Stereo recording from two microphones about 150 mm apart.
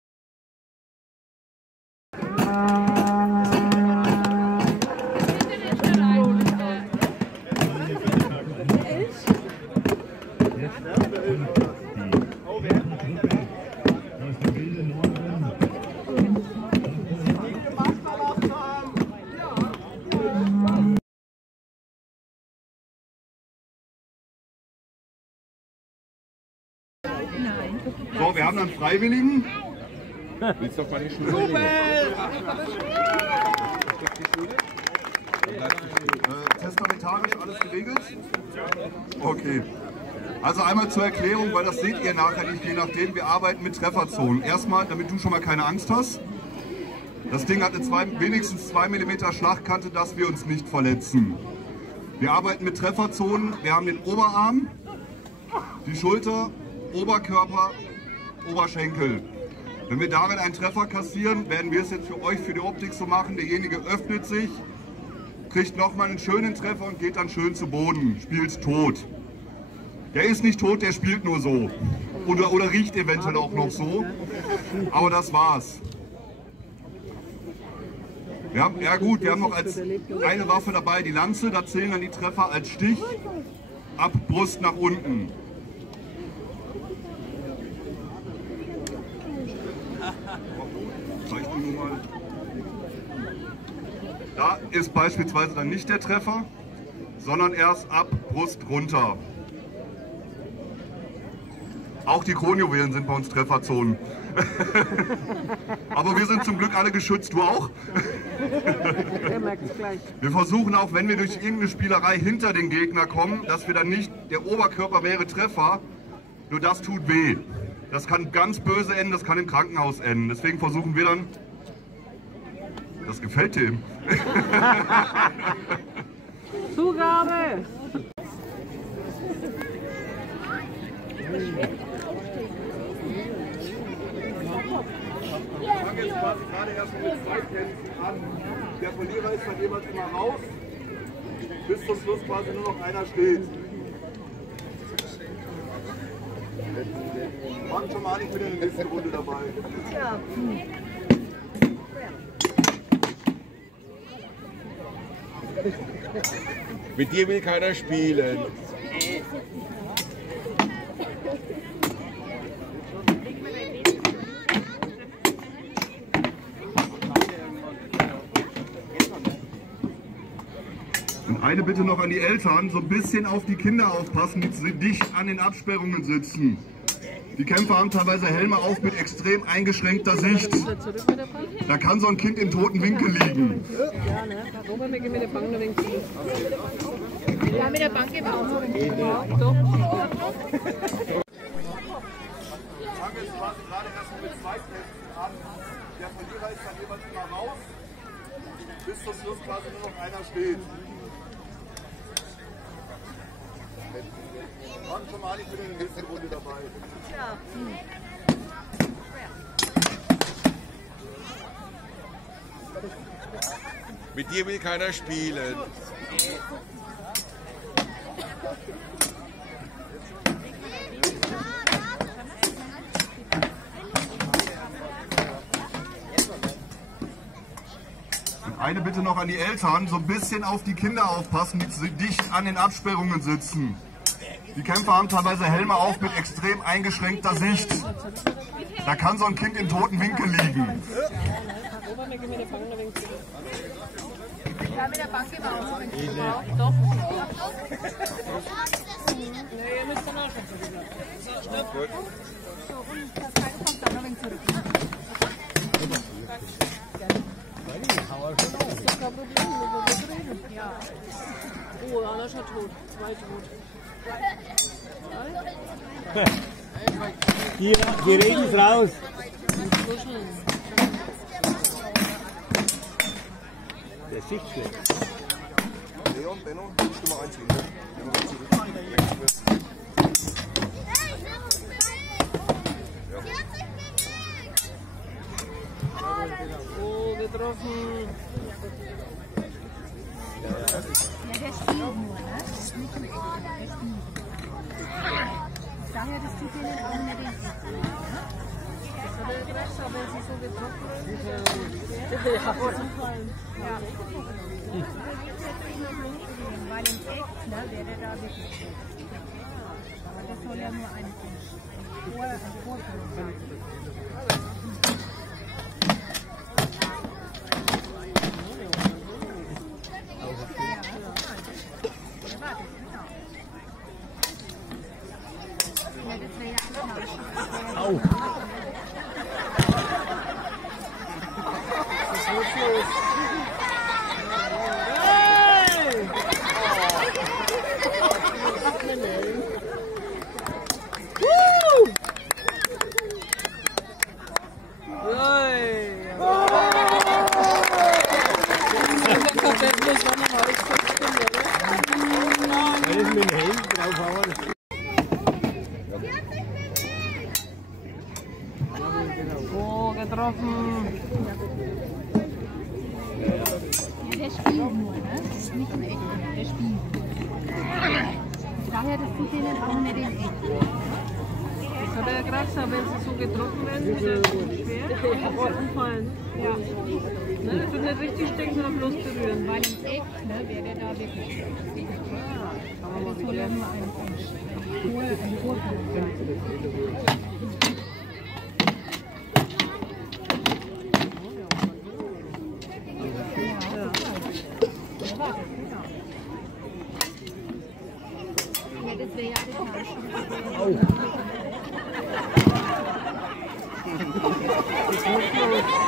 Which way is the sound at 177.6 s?
75° left (ahead or behind).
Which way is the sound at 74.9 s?
45° left (ahead or behind).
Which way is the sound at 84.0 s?
45° left (ahead or behind).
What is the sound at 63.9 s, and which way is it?
A man's voice, 50° left (ahead or behind).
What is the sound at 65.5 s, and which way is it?
A man's voice, 45° left (ahead or behind).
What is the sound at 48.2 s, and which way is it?
A man's voice, 90° left.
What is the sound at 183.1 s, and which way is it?
Speech, 10° left (ahead or behind).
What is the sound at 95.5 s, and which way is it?
A man's voice, 50° left (ahead or behind).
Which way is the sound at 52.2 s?
40° left (ahead or behind).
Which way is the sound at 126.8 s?
5° right (ahead or behind).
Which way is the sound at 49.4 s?
45° left (ahead or behind).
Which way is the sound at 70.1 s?
50° left (ahead or behind).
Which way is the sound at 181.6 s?
90° left.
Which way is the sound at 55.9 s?
45° left (ahead or behind).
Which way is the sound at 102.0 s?
45° left (ahead or behind).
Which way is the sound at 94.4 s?
45° left (ahead or behind).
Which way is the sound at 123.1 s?
45° left (ahead or behind).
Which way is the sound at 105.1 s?
Centre (ahead or behind).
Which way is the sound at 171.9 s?
65° left (ahead or behind).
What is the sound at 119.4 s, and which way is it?
Speech, 45° left (ahead or behind).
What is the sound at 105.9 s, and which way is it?
A man's voice, 45° left (ahead or behind).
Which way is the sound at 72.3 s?
50° left (ahead or behind).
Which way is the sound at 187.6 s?
65° right (ahead or behind).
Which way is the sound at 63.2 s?
90° left.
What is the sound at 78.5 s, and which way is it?
Speech, 45° left (ahead or behind).